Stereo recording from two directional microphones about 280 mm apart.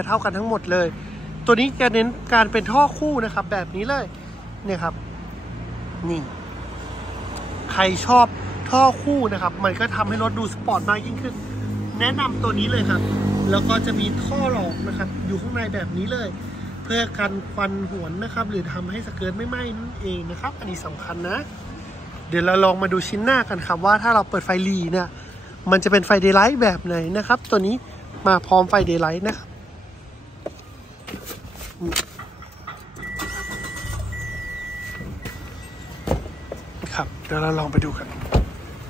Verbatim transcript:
เท่ากันทั้งหมดเลยตัวนี้จะเน้นการเป็นท่อคู่นะครับแบบนี้เลยเนี่ยครับนี่ใครชอบท่อคู่นะครับมันก็ทำให้รถดูสปอร์ตมากยิ่งขึ้นแนะนำตัวนี้เลยครับแล้วก็จะมีท่อหลอกนะครับอยู่ข้างในแบบนี้เลยเพื่อกันควันหวนนะครับหรือทำให้สเกิร์ตไม่ไหม้นั่นเองนะครับอันนี้สำคัญนะเดี๋ยวเราลองมาดูชิ้นหน้ากันครับว่าถ้าเราเปิดไฟหลีเนี่ยมันจะเป็นไฟเดย์ไลท์แบบไหนนะครับตัวนี้มาพร้อมไฟเดย์ไลท์นะครับครับเดี๋ยวเราลองไปดูกัน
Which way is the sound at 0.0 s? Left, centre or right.
Centre.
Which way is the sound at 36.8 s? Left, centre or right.
Centre.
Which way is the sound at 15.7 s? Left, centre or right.
Centre.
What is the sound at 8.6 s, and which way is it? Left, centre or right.
Speech, centre.